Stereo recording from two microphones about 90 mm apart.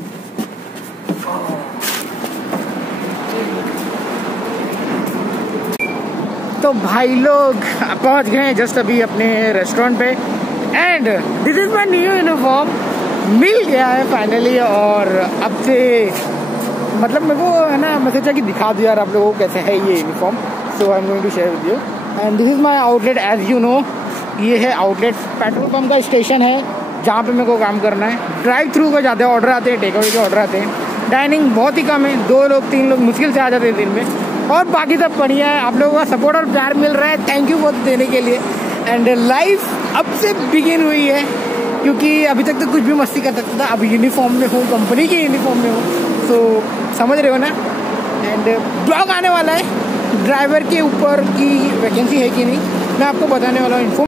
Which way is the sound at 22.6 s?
45° left (ahead or behind).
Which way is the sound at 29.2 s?
Centre (ahead or behind).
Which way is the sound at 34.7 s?
20° left (ahead or behind).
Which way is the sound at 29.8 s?
10° left (ahead or behind).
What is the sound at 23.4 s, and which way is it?
A woman's voice, 10° left (ahead or behind).